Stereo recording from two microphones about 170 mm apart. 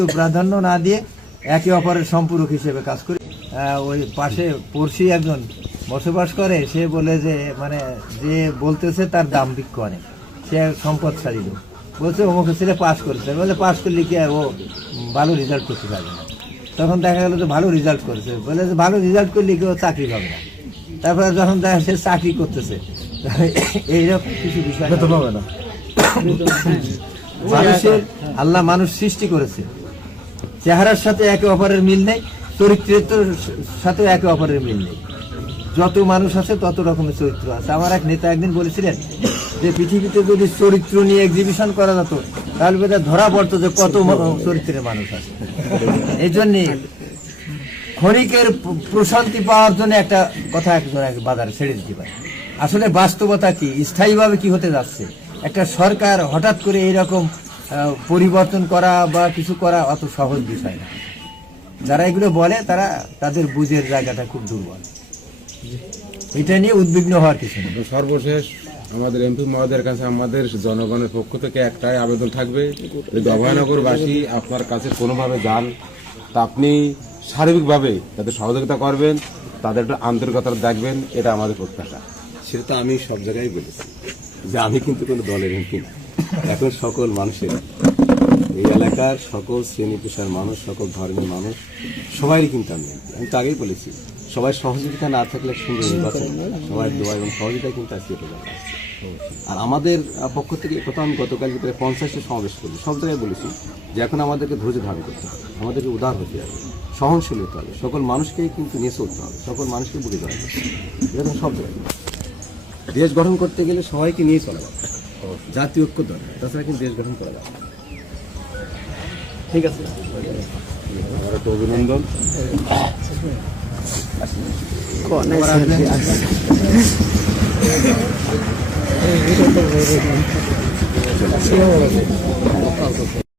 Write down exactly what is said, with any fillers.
প্রাধান্য না দিয়ে একে অপরের সম্পূরক হিসেবে কাজ করি। ওই পাশে পড়শি একজন বসবাস করে, সে বলে যে মানে যে বলতেছে তার দাম বিক্রি করে, সে সম্পদশালী লোক, বলছে অমুকে ছেলে পাস করছে, বলে পাস করলে কি ও ভালো রেজাল্ট করতে পারবে না। তখন দেখা গেল যে ভালো রেজাল্ট করেছে, বলে যে ভালো রেজাল্ট করলে কি ও চাকরি পাবে না। তারপরে যখন দেখা সে চাকরি করতেছে, এইরকম কিছু বিষয় হবে না। মানুষের আল্লাহ মানুষ সৃষ্টি করেছে, চেহারার সাথে একে অপরের মিল নেই, চরিত্রের সাথে একে অপরের মিল নেই। যত মানুষ আছে তত রকমের চরিত্র আছে। আমার এক নেতা একদিন বলেছিলেন যে পৃথিবীতে যদি চরিত্র নিয়ে এক্সিবিশন করা যেত তাহলে বোধহয় ধরা পড়তো যে কত চরিত্রের মানুষ আছে। এই জন্যে ক্ষণিকের প্রশান্তি পাওয়ার জন্য একটা কথা একজন বাজারে ছেড়ে দিতে পারে। আসলে বাস্তবতা কি, স্থায়ীভাবে কি হতে যাচ্ছে, একটা সরকার হঠাৎ করে এইরকম পরিবর্তন করা বা কিছু করা অত সহজ বিষয় না। যারা এগুলো বলে তারা তাদের বুঝের জায়গাটা খুব দুর্বল, এটা নিয়ে উদ্বিগ্ন হওয়ার কিছু না। সর্বশেষ আমাদের এমপি মহোদয়ের কাছে আমাদের জনগণের পক্ষ থেকে একটাই আবেদন থাকবে, যদি অভয়নগরবাসী আপনার কাছে কোনোভাবে যান তা আপনি সার্বিকভাবে তাদের সহযোগিতা করবেন, তাদের একটু আন্তরিকতা দেখবেন, এটা আমাদের প্রত্যাশা। সেটা তো আমি সব জায়গায় বলেছি যে আমি কিন্তু কোনো দলের এমপি না। এখন সকল মানুষের, এই এলাকার সকল শ্রেণী পেশার মানুষ, সকল ধর্মের মানুষ সবাই কিন্তু আমি আমি তো আগেই বলেছি, সবাই সহযোগিতা না থাকলে সুন্দর নির্বাচন, সবাই দোয়া এবং সহযোগিতা কিন্তু আজকে এটা দরকার। আর আমাদের পক্ষ থেকে কথা আমি গতকাল ভিতরে পঞ্চাশটা সমাবেশ করি, সব জায়গায় বলেছি যে এখন আমাদেরকে ধৈর্য ধারণ করতে হবে, আমাদেরকে উদার হতে হবে, সহনশীল হতে হবে, সকল মানুষকেই কিন্তু নিয়ে চলতে হবে, সকল মানুষকে বুঝে দেওয়া হবে। এরকম সব জায়গায় দেশ গঠন করতে গেলে সবাইকে নিয়ে চলা যাবে, জাতীয় ঐক্য দরকার, তাছাড়া কিন্তু দেশ গঠন করা যাবে। ঠিক আছে, আমার একটা অভিনন্দন।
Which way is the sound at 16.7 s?
10° right (ahead or behind).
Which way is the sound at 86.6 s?
30° left (ahead or behind).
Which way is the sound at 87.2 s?
15° left (ahead or behind).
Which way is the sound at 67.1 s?
5° left (ahead or behind).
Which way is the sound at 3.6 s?
5° right (ahead or behind).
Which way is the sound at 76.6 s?
15° right (ahead or behind).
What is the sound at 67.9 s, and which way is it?
A man's voice, 90° right.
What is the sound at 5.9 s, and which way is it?
Speech, 5° right (ahead or behind).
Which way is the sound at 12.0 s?
5° left (ahead or behind).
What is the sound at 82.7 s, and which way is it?
A man's voice, 90° left.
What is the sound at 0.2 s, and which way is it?
Speech, 5° left (ahead or behind).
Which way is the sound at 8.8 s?
Centre (ahead or behind).